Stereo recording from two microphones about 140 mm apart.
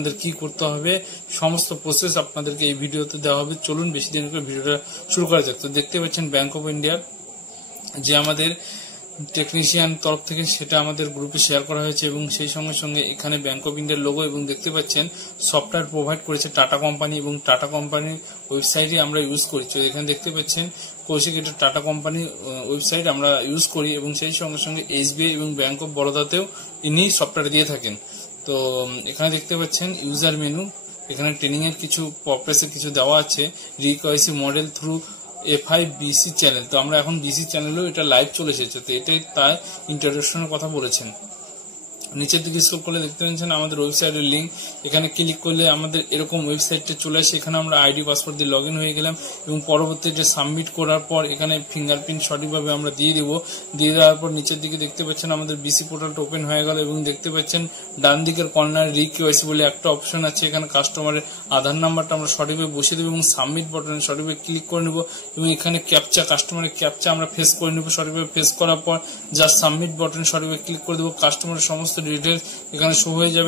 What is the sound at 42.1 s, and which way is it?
Speech, 25° left (ahead or behind).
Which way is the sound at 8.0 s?
15° left (ahead or behind).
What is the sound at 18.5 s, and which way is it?
Speech, 25° left (ahead or behind).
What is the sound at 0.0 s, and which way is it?
A man's voice, 20° left (ahead or behind).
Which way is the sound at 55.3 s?
20° left (ahead or behind).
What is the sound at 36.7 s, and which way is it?
Speech, 25° left (ahead or behind).